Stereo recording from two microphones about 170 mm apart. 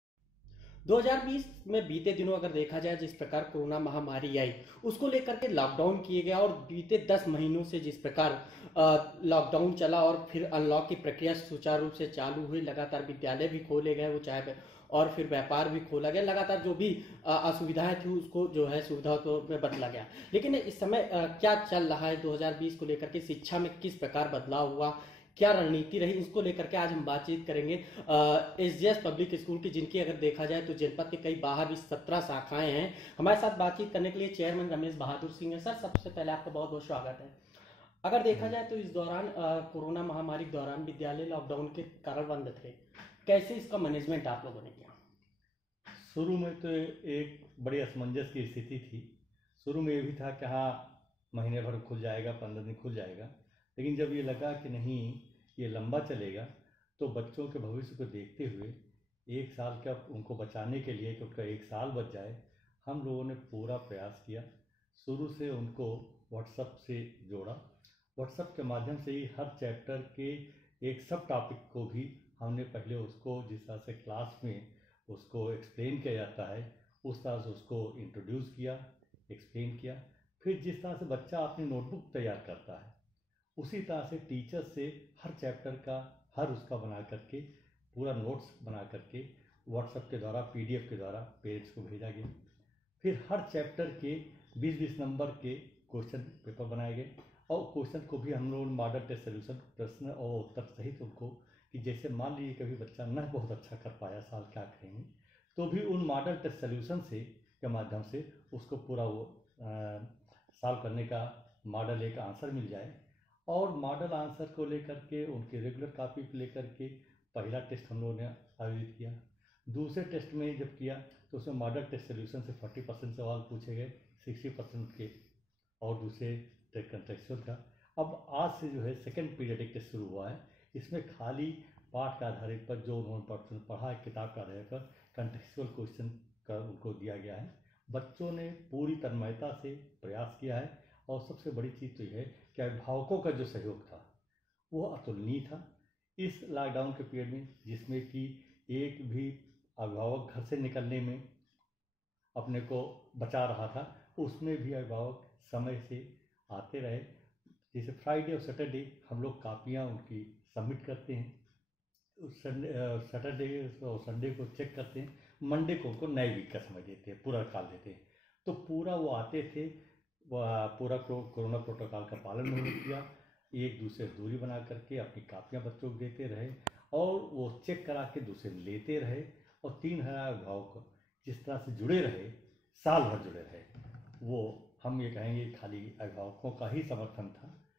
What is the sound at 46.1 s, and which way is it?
Speech, centre (ahead or behind).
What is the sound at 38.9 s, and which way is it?
Speech, 30° left (ahead or behind).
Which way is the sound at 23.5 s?
30° left (ahead or behind).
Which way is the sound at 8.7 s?
30° left (ahead or behind).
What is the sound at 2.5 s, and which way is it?
Speech, 25° left (ahead or behind).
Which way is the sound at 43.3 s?
25° left (ahead or behind).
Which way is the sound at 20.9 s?
25° left (ahead or behind).